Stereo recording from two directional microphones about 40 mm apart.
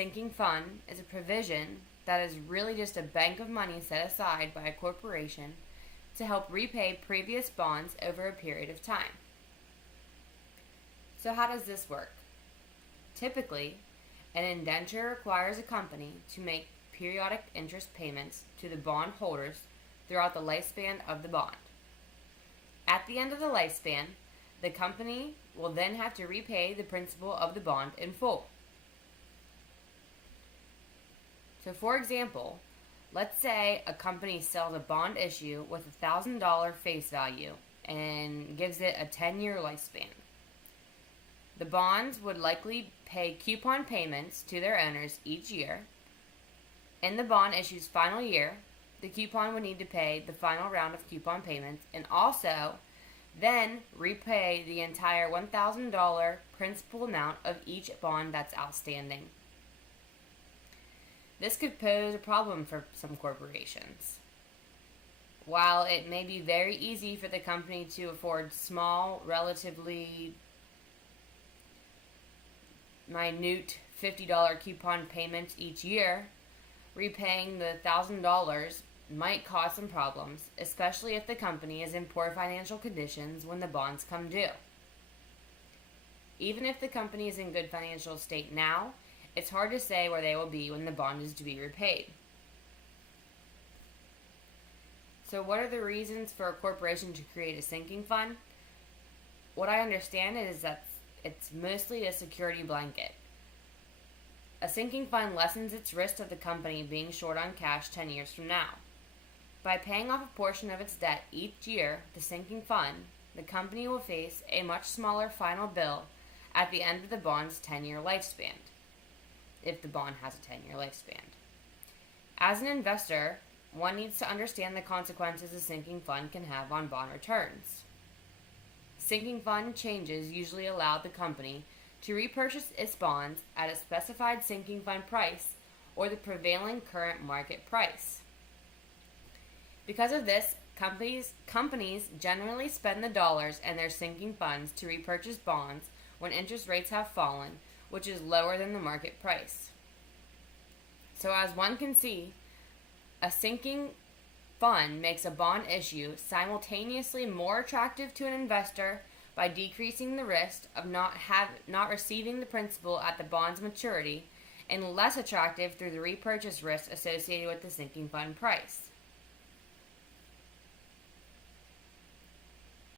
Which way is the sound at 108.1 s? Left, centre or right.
Left.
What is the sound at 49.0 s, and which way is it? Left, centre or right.
A woman's voice, left.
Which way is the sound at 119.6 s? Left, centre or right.
Left.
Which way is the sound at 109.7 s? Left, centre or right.
Left.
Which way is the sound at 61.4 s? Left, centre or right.
Left.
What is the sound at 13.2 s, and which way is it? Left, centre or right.
A woman's voice, left.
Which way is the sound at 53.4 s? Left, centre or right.
Left.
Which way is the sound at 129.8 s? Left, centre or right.
Left.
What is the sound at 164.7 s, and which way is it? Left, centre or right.
A woman's voice, left.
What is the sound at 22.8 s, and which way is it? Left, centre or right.
A woman's voice, left.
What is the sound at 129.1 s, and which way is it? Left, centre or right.
A woman's voice, left.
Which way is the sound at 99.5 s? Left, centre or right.
Left.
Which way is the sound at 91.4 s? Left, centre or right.
Left.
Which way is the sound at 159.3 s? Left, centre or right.
Left.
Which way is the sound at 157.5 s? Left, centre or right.
Left.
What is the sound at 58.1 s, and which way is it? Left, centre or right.
A woman's voice, left.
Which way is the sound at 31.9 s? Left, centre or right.
Left.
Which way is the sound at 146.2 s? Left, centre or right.
Left.